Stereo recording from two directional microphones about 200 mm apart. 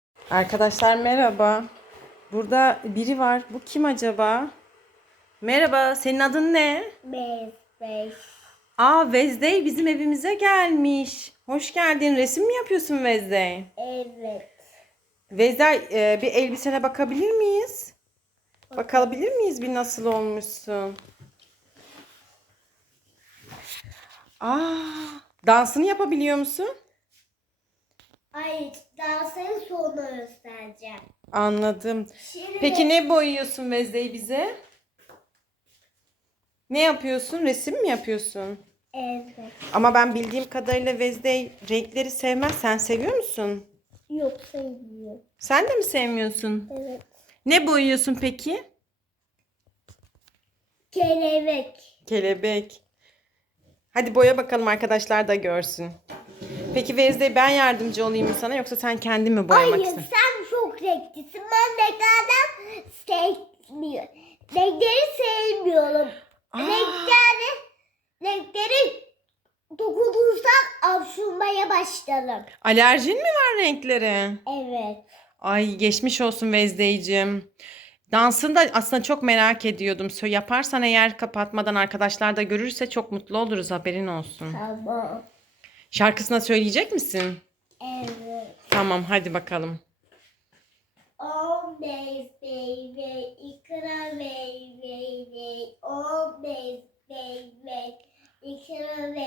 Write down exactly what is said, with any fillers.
Arkadaşlar merhaba. Burada biri var. Bu kim acaba? Merhaba. Senin adın ne? Vezdey. Aa, Vezdey bizim evimize gelmiş. Hoş geldin. Resim mi yapıyorsun Vezdey? Evet. Vezdey e, bir elbisene bakabilir miyiz? Bakabilir miyiz bir nasıl olmuşsun? Aa, dansını yapabiliyor musun? Hayır, dansını sonra göstereceğim. Anladım. Şimdi... Peki ne boyuyorsun Vezdey bize? Ne yapıyorsun? Resim mi yapıyorsun? Evet. Ama ben bildiğim kadarıyla Vezdey renkleri sevmez. Sen seviyor musun? Yok, sevmiyorum. Sen de mi sevmiyorsun? Evet. Ne boyuyorsun peki? Kelebek. Kelebek. Hadi boya bakalım, arkadaşlar da görsün. Peki Vezdey, ben yardımcı olayım mı sana, yoksa sen kendin mi boyamak istiyorsun? Hayır, sen çok renklisin. Ben renklerden sevmiyorum. Renkleri sevmiyorum. Aa. Renkleri, renkleri dokunursak hapşurmaya başlarım. Alerjin mi var renklere? Evet. Ay, geçmiş olsun Vezdeyciğim. Dansını da aslında çok merak ediyordum. Yaparsan eğer, kapatmadan arkadaşlar da görürse çok mutlu oluruz, haberin olsun. Tamam. Şarkısına söyleyecek misin? Evet. Tamam, hadi bakalım. On days baby, ikra baby, on days baby, ikra baby.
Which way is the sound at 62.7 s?
Centre (ahead or behind).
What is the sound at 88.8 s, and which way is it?
Speech, centre (ahead or behind).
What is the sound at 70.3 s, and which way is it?
A child's voice, centre (ahead or behind).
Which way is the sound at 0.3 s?
15° left (ahead or behind).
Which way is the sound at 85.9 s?
Centre (ahead or behind).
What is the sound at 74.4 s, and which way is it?
A child's voice, centre (ahead or behind).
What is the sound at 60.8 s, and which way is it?
A child's voice, 5° left (ahead or behind).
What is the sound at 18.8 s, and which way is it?
A woman's voice, centre (ahead or behind).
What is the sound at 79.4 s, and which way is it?
Speech, centre (ahead or behind).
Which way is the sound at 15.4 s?
Centre (ahead or behind).